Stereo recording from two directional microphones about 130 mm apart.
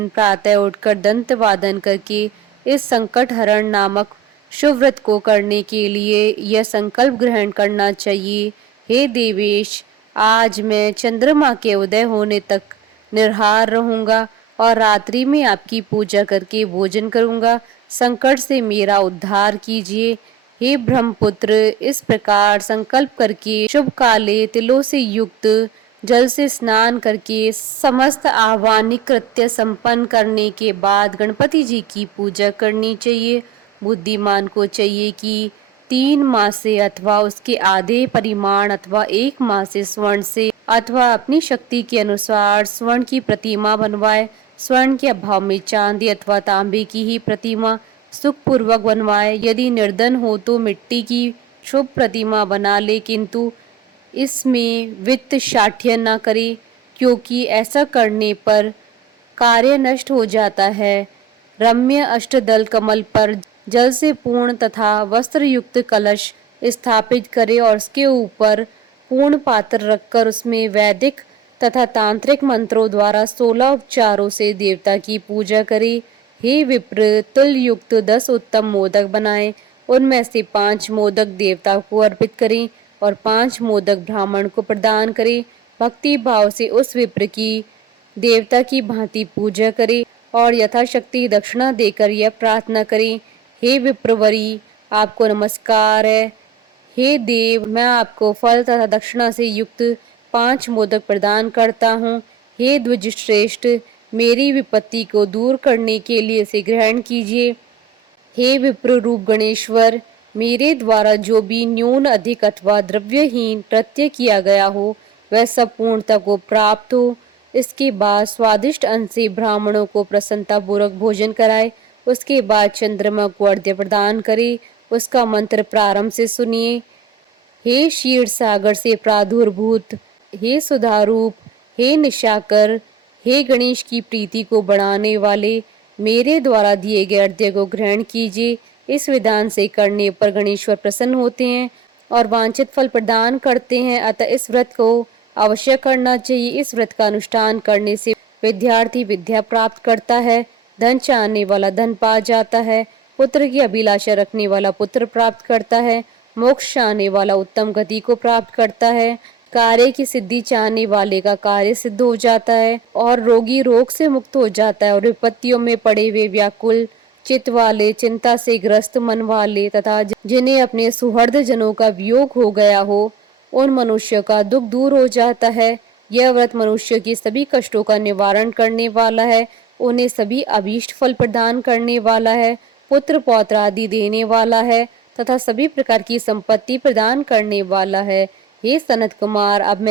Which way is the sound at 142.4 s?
40° right (ahead or behind).